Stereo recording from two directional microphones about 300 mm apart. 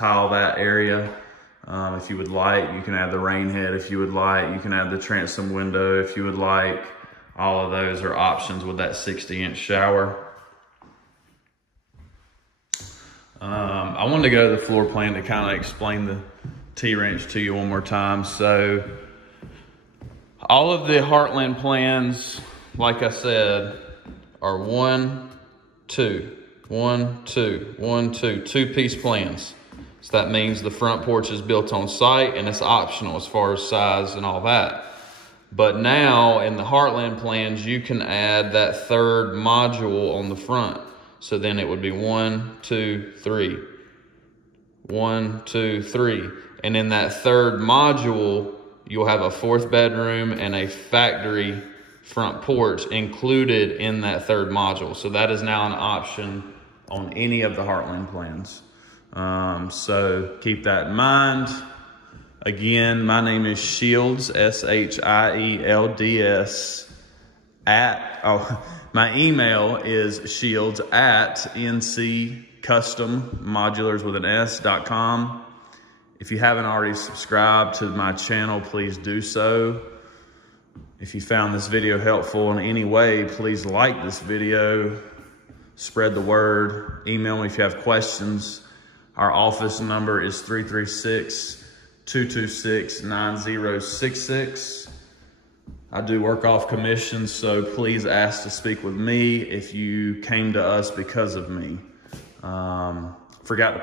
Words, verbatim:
tile that area. Um, if you would like, you can add the rain head if you would like. You can add the transom window if you would like. All of those are options with that sixty inch shower. Um, I wanted to go to the floor plan to kind of explain the T-wrench to you one more time. So all of the Heartland plans, like I said, are one, two, one, two, one, two, two-piece plans. So that means the front porch is built on site and it's optional as far as size and all that. But now in the Heartland plans, you can add that third module on the front. So then it would be one, two, three, one, two, three. And in that third module, you'll have a fourth bedroom and a factory front porch included in that third module. So that is now an option on any of the Heartland plans. Um, so keep that in mind. Again, my name is Shields, S H I E L D S, at, oh, my email is shields at N C Custom Modulars with an S dot com. If you haven't already subscribed to my channel, please do so. If you found this video helpful in any way, please like this video, spread the word, email me if you have questions. Our office number is three three six, two two six, nine zero six six. I do work off commission, so please ask to speak with me if you came to us because of me. Um, forgot to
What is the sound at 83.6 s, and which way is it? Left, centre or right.
A man's voice, centre.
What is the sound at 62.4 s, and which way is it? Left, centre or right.
A man's voice, centre.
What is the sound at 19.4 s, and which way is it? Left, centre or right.
Music, centre.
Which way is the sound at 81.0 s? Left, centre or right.
Centre.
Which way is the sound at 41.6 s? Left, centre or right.
Centre.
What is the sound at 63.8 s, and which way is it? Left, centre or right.
A man's voice, centre.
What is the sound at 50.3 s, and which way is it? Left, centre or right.
A man's voice, centre.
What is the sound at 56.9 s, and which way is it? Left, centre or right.
Speech, centre.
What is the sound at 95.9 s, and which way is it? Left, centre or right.
A man's voice, centre.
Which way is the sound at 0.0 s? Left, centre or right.
Centre.